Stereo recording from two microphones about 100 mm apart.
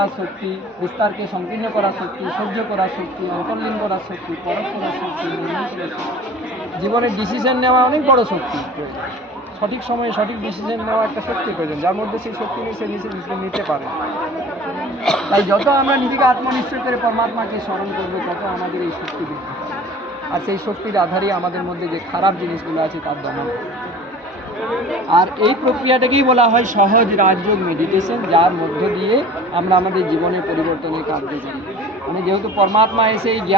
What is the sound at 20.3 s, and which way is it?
Speech, 35° right (ahead or behind).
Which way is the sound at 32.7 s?
70° right (ahead or behind).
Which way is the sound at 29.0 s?
60° right (ahead or behind).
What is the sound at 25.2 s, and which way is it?
Speech, 65° right (ahead or behind).